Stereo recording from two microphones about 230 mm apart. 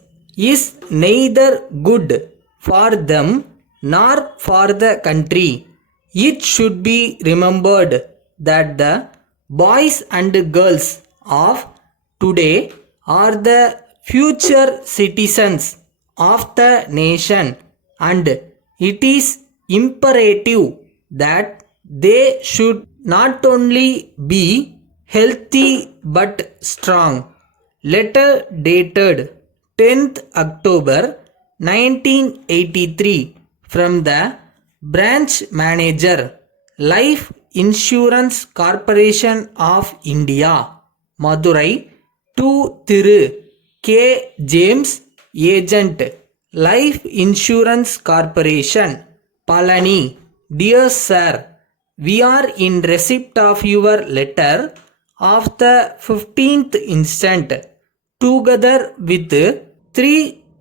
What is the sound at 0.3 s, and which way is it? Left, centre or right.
A man's voice, right.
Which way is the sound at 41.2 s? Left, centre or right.
Right.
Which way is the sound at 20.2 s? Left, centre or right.
Right.